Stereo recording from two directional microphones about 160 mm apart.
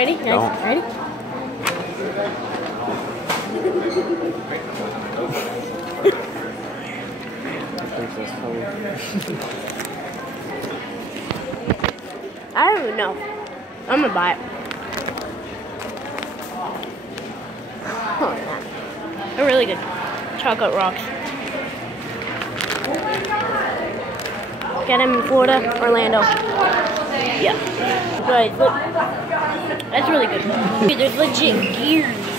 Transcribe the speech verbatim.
Ready, guys? Don't. Ready? I don't even know. I'm gonna buy it. Oh, man. They're really good. Chocolate rocks. Get them in Florida, Orlando. Yeah. Guys, look. That's really good. Dude, there's legit gears.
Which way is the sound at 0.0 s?
25° left (ahead or behind).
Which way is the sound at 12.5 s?
20° left (ahead or behind).